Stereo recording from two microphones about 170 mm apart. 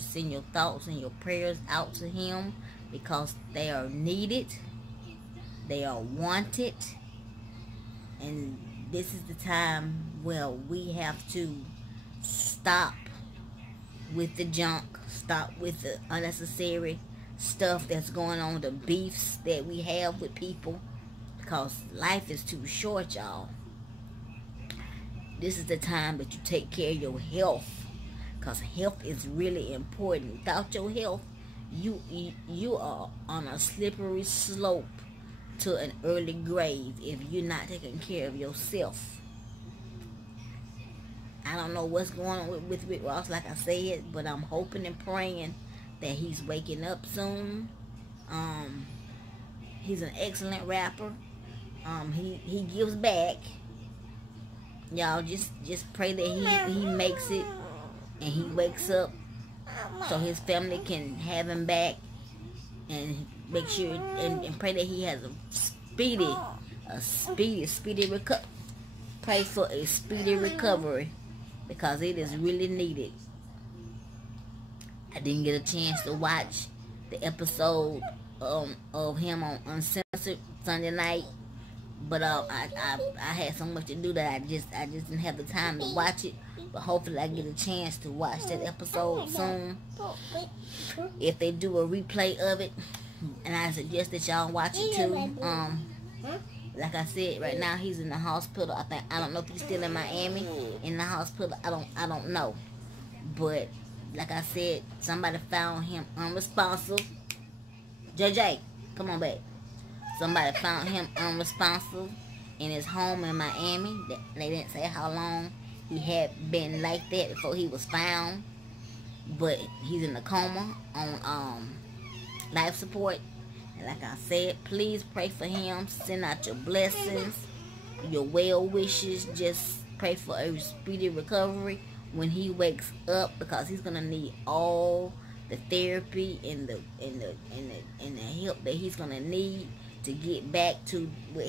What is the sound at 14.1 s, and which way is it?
Speech, 5° right (ahead or behind).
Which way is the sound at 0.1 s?
10° right (ahead or behind).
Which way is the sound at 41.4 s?
5° right (ahead or behind).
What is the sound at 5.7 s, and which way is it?
Speech, 10° right (ahead or behind).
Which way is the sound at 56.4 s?
25° right (ahead or behind).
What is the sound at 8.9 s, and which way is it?
Speech, 10° right (ahead or behind).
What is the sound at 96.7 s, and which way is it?
Speech, 5° right (ahead or behind).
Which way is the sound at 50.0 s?
5° right (ahead or behind).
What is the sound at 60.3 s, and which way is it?
A woman's voice, 5° right (ahead or behind).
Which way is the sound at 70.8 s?
5° right (ahead or behind).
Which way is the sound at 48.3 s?
10° right (ahead or behind).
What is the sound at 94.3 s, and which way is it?
Speech, 5° right (ahead or behind).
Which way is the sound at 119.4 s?
5° right (ahead or behind).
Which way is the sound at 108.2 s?
10° right (ahead or behind).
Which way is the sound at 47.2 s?
5° right (ahead or behind).